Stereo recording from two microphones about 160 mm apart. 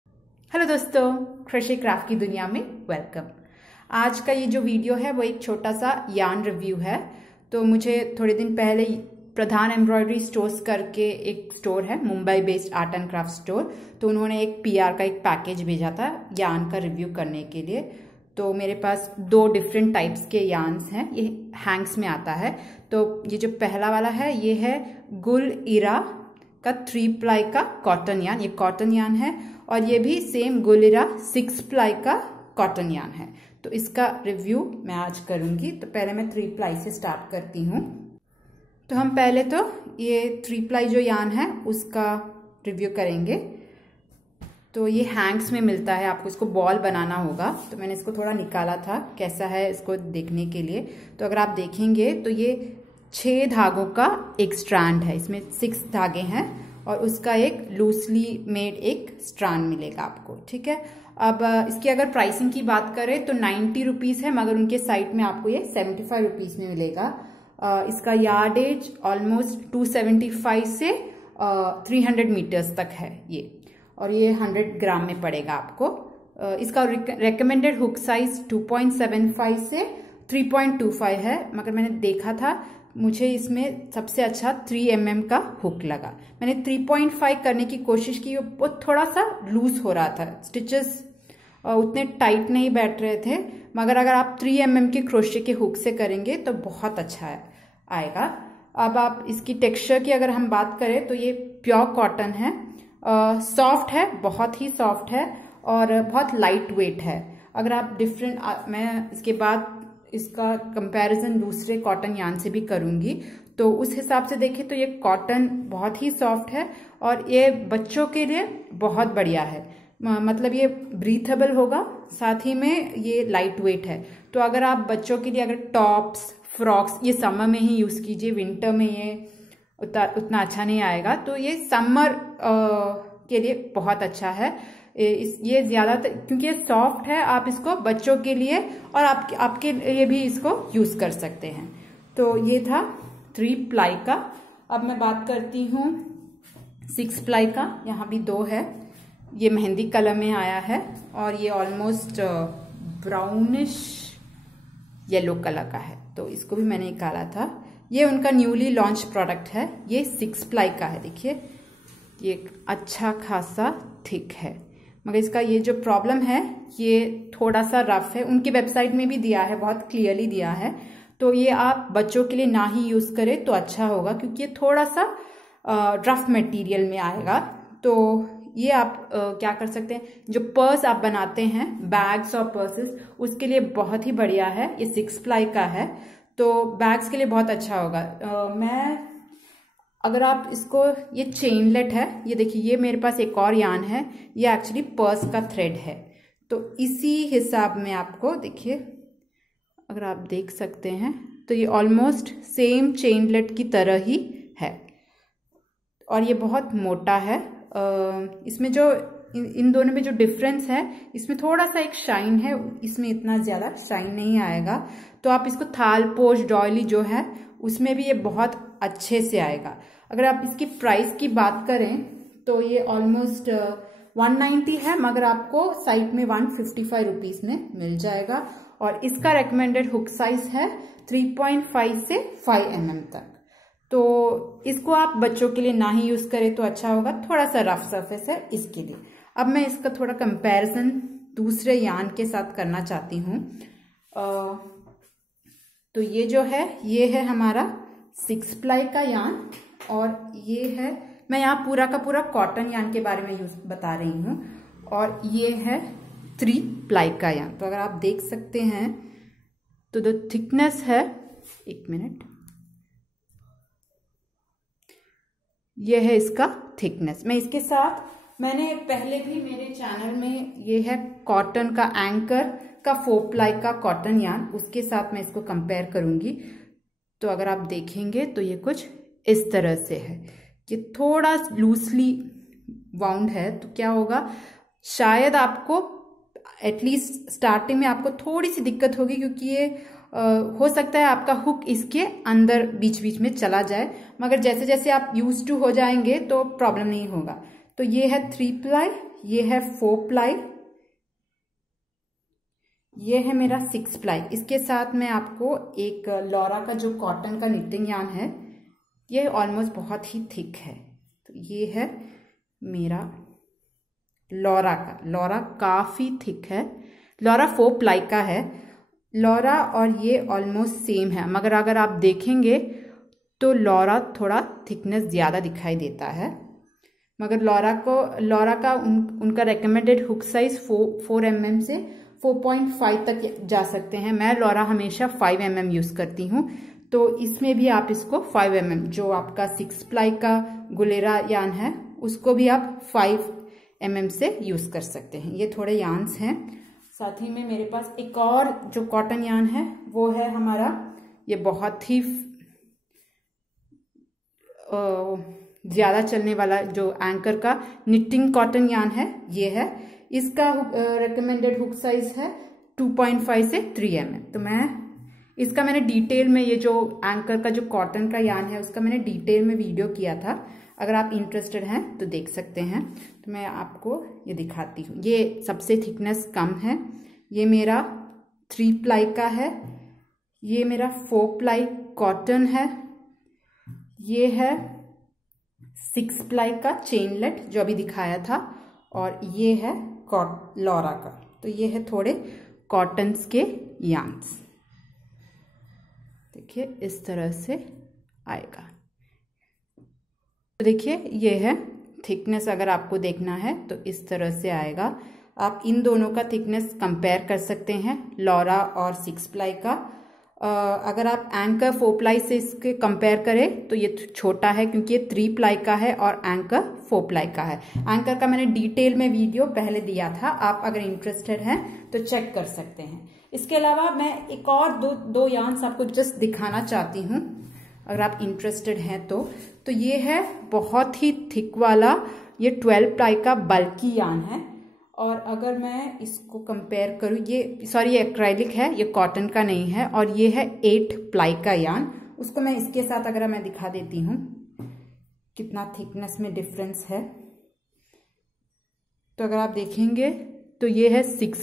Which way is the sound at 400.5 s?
Centre (ahead or behind).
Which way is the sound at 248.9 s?
30° right (ahead or behind).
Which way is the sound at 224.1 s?
25° right (ahead or behind).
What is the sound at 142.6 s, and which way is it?
A woman's voice, 10° left (ahead or behind).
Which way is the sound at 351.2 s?
Centre (ahead or behind).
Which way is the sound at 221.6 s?
20° right (ahead or behind).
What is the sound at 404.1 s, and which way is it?
A woman's voice, centre (ahead or behind).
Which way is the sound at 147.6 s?
10° left (ahead or behind).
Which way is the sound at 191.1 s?
5° right (ahead or behind).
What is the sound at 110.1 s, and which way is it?
A woman's voice, 20° left (ahead or behind).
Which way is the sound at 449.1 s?
5° left (ahead or behind).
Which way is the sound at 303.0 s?
10° left (ahead or behind).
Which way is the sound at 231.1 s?
15° right (ahead or behind).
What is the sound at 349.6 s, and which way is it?
A woman's voice, 15° left (ahead or behind).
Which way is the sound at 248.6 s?
15° right (ahead or behind).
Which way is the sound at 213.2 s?
15° left (ahead or behind).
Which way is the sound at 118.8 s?
10° left (ahead or behind).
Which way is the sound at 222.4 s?
40° right (ahead or behind).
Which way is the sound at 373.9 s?
10° left (ahead or behind).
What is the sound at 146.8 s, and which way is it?
Speech, centre (ahead or behind).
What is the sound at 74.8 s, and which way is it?
A woman's voice, 10° right (ahead or behind).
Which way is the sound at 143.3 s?
10° right (ahead or behind).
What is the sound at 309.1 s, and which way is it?
A woman's voice, 5° left (ahead or behind).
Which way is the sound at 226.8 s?
30° right (ahead or behind).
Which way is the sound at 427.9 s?
10° left (ahead or behind).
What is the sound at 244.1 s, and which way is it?
A woman's voice, 10° left (ahead or behind).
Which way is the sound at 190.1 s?
30° left (ahead or behind).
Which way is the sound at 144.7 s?
35° left (ahead or behind).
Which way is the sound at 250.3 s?
Centre (ahead or behind).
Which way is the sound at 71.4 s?
20° right (ahead or behind).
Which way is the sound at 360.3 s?
15° right (ahead or behind).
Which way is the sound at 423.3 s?
35° left (ahead or behind).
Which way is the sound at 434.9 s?
30° left (ahead or behind).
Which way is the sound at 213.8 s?
15° left (ahead or behind).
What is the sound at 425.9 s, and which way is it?
A woman's voice, 25° left (ahead or behind).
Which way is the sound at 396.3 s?
Centre (ahead or behind).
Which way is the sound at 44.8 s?
Centre (ahead or behind).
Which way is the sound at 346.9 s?
30° left (ahead or behind).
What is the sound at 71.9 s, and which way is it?
A woman's voice, 5° right (ahead or behind).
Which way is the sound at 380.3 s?
10° left (ahead or behind).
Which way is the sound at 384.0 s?
10° left (ahead or behind).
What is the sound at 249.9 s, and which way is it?
A woman's voice, 20° right (ahead or behind).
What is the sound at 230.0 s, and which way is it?
A woman's voice, 20° right (ahead or behind).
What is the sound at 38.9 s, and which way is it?
A woman's voice, 5° right (ahead or behind).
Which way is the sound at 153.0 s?
15° right (ahead or behind).